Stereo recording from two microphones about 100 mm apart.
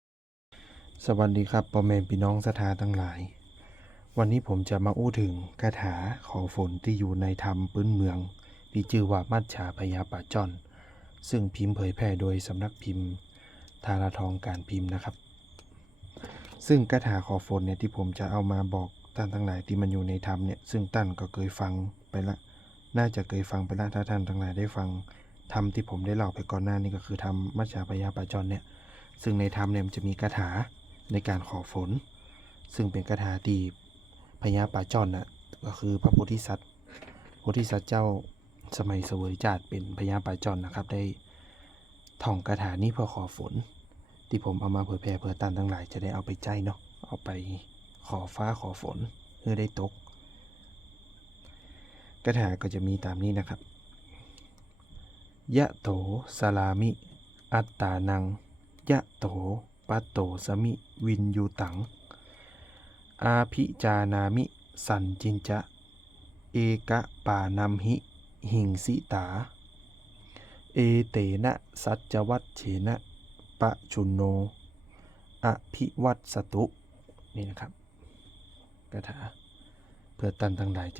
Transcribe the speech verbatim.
สวัสดีครับพ่อแม่พี่น้องศรัทธาทั้งหลายวันนี้ผมจะมาอู้ถึงคาถาขอฝนที่อยู่ในธรรมพื้นเมืองที่ชื่อว่ามัจฉาพยาปาจอนซึ่งพิมพ์เผยแพร่โดยสำนักพิมพ์ธาราทองการพิมพ์นะครับซึ่งคาถาขอฝนเนี่ยที่ผมจะเอามาบอกท่านทั้งหลายที่มันอยู่ในธรรมเนี่ยซึ่งท่านก็เคยฟังไปละน่าจะเคยฟังไปละถ้าท่านทั้งหลายได้ฟังธรรมที่ผมได้เล่าไปก่อนหน้านี้ก็คือธรรมมัจฉาพยาปาจอนเนี่ยซึ่งในธรรมเนี่ยมันจะมีคาถาในการขอฝนซึ่งเป็นคาถาที่พญาปาจอนน่ะก็คือพระโพธิสัตว์โพธิสัตว์เจ้าสมัยเสวยจาตุเป็นพญาปาจอนนะครับได้ท่องคาถานี้เพื่อขอฝนที่ผมเอามาเผยแพร่เพื่อท่านทั้งหลายจะได้เอาไปใจเนาะเอาไปขอฟ้าขอฝนเพื่อได้ตกคาถาก็จะมีตามนี้นะครับยะโตสลามิอัตตานังยะโตปัตโตสมิวินยูตังอาภิจานามิสันจินจะเอกะปานัมหิหิงสิตาเอเตนะสัจจวัตเฉนะปะชุนโนอภิวัตสตุนี่นะครับคาถาเพื่อท่านทั้งหลายจะ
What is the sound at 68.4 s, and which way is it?
Speech, 25° right (ahead or behind).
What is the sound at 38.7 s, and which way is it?
Speech, 35° right (ahead or behind).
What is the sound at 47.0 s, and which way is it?
Speech, 15° right (ahead or behind).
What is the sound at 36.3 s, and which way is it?
Speech, 25° right (ahead or behind).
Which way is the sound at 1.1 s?
40° right (ahead or behind).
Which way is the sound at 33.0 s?
40° right (ahead or behind).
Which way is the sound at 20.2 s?
10° right (ahead or behind).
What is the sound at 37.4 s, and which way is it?
Speech, 45° right (ahead or behind).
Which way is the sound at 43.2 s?
50° right (ahead or behind).